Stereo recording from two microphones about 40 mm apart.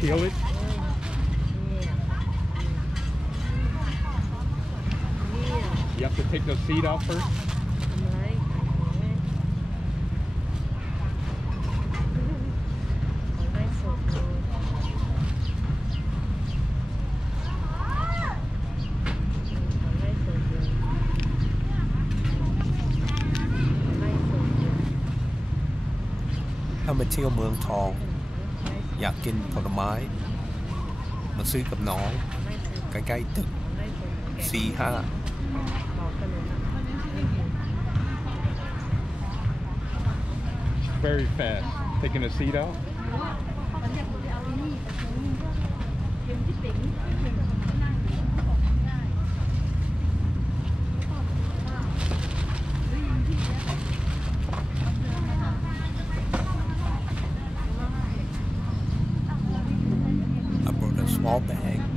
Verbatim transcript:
Feel it? You have to take the seat out first? How much your Mương Thòn อยากกินผลไม้มาซื้อกับน้องใกล้ๆตึก ซี ห้าVery fast. Taking a seat out. I brought a small bag.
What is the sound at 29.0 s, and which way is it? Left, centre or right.
Speech, centre.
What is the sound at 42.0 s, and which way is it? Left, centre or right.
Speech, right.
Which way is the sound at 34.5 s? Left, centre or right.
Centre.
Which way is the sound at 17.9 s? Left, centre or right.
Right.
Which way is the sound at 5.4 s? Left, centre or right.
Centre.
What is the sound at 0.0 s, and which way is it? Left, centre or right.
Speech, centre.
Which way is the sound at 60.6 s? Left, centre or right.
Centre.